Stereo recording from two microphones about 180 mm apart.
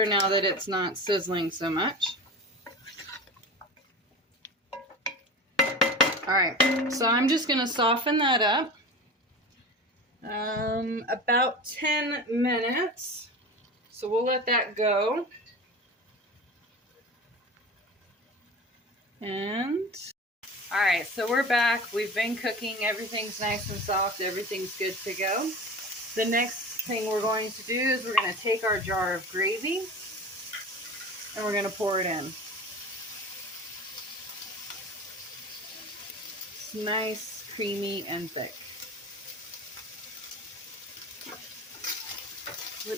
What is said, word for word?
Now that it's not sizzling so much. All right, so I'm just going to soften that up. Um, about ten minutes. So we'll let that go. And, all right, so we're back. We've been cooking. Everything's nice and soft. Everything's good to go. The next thing we're going to do is we're going to take our jar of gravy and we're going to pour it in. It's nice, creamy, and thick. What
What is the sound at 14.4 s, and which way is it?
Speech, 45° right (ahead or behind).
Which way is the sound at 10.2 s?
55° right (ahead or behind).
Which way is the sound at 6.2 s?
20° right (ahead or behind).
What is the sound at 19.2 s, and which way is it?
Speech, 35° right (ahead or behind).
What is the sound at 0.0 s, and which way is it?
Speech, 30° right (ahead or behind).